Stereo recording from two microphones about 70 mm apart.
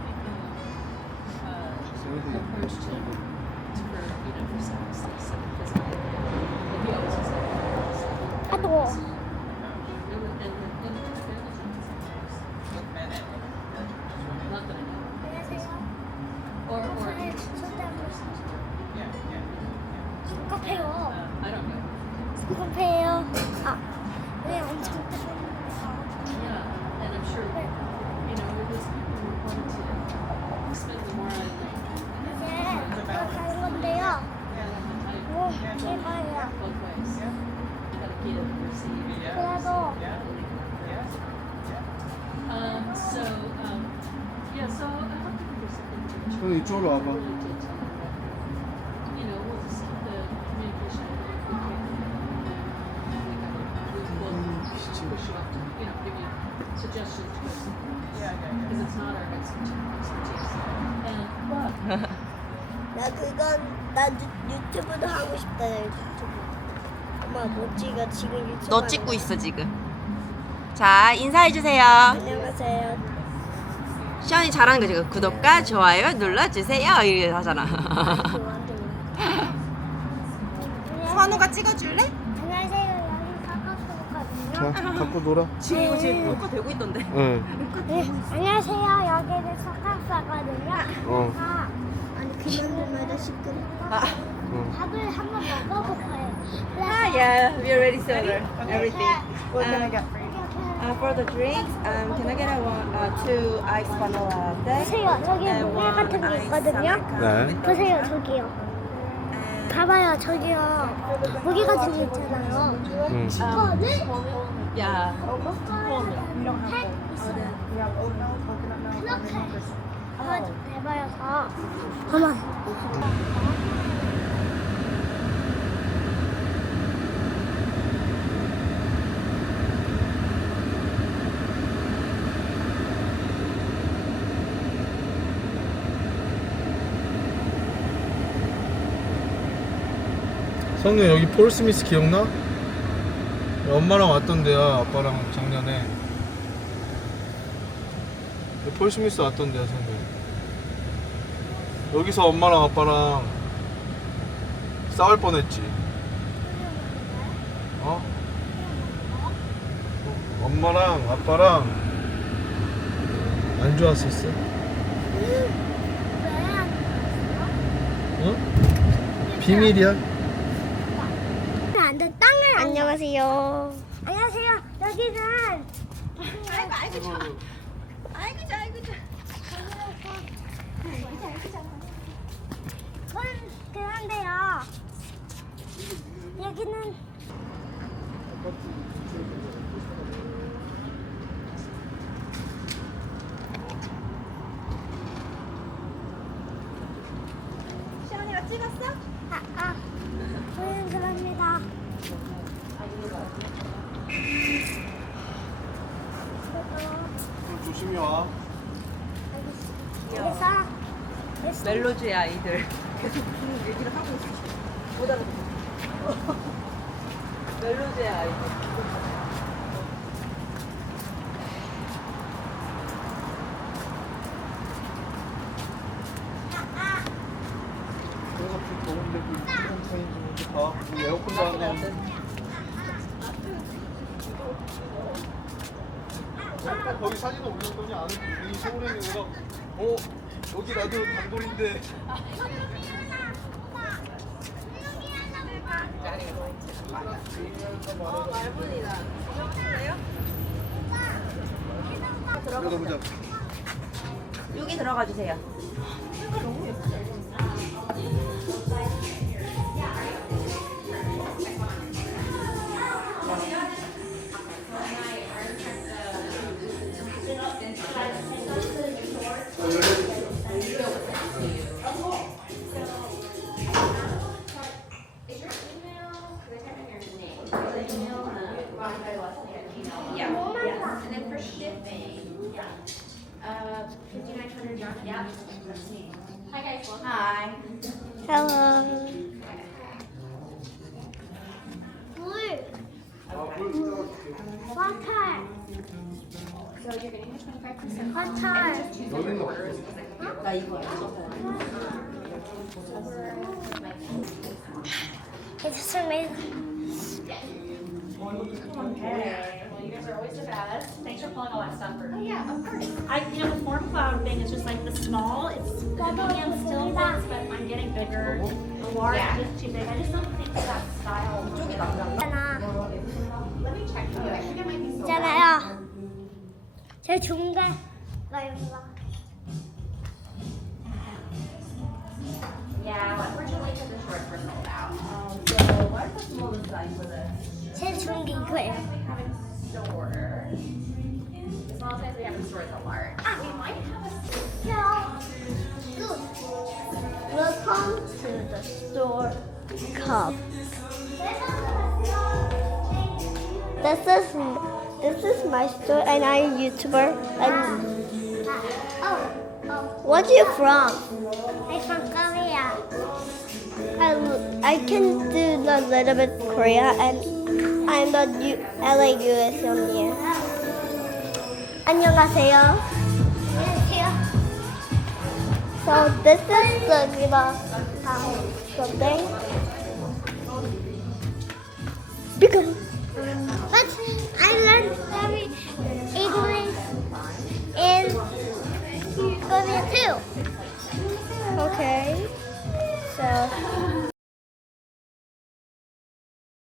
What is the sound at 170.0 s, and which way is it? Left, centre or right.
Vehicle, centre.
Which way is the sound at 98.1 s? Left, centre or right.
Centre.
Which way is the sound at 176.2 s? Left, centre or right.
Left.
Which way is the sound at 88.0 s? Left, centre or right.
Centre.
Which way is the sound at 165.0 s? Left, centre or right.
Centre.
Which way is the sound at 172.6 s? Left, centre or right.
Centre.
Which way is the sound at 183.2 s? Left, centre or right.
Centre.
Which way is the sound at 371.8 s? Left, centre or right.
Left.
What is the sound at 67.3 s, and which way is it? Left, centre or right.
Speech, centre.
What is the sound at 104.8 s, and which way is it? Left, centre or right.
Speech, left.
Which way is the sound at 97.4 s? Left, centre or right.
Right.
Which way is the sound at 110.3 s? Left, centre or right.
Left.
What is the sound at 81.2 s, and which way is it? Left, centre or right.
A woman's voice, right.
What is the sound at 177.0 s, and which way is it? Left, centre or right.
Speech, centre.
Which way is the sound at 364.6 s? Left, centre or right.
Centre.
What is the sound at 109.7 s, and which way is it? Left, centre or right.
Speech, left.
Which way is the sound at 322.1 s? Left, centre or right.
Centre.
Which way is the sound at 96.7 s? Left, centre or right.
Centre.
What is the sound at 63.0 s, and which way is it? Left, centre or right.
Speech, left.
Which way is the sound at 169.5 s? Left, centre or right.
Centre.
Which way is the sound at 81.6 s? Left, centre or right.
Right.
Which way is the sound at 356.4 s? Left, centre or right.
Centre.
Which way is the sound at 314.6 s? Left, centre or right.
Centre.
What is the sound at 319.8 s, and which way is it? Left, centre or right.
A woman's voice, centre.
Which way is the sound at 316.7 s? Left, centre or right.
Left.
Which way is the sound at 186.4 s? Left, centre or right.
Centre.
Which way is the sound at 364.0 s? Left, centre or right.
Right.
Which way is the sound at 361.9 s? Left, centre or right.
Left.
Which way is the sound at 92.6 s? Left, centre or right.
Right.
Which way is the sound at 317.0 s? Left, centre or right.
Centre.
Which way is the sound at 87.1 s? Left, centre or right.
Left.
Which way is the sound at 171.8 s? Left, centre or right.
Left.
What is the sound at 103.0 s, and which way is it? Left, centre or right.
Speech, right.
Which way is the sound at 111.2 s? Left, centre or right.
Centre.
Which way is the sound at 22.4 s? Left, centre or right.
Centre.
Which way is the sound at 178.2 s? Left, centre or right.
Right.